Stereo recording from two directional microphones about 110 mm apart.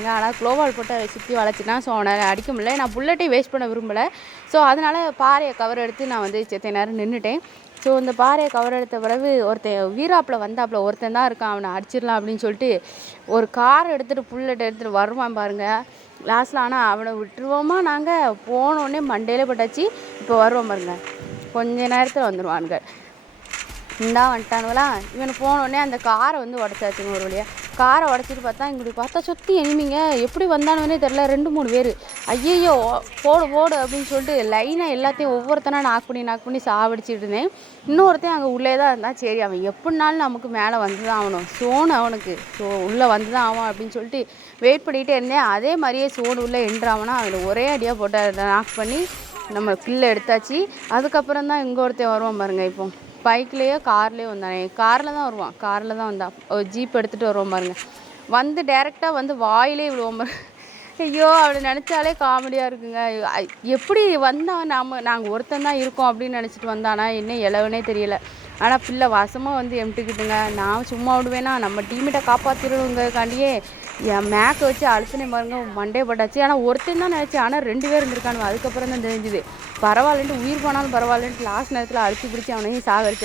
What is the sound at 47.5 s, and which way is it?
A woman's voice, 10° right (ahead or behind).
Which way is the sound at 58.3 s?
15° right (ahead or behind).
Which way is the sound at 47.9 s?
Centre (ahead or behind).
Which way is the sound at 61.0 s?
15° right (ahead or behind).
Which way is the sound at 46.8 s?
5° right (ahead or behind).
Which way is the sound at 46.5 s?
15° right (ahead or behind).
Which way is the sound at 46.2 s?
5° left (ahead or behind).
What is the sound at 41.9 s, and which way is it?
A woman's voice, 10° right (ahead or behind).